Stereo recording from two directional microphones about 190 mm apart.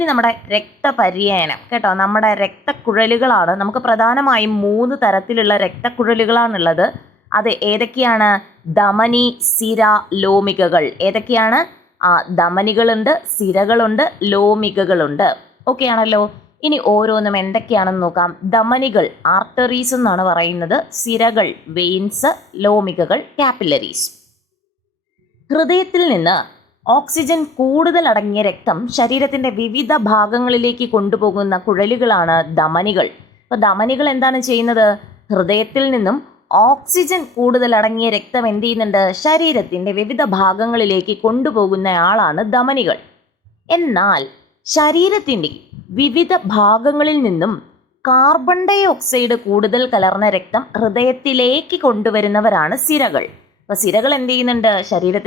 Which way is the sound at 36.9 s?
15° left (ahead or behind).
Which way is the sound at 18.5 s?
20° left (ahead or behind).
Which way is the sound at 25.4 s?
20° left (ahead or behind).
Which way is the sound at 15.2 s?
20° left (ahead or behind).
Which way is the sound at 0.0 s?
10° left (ahead or behind).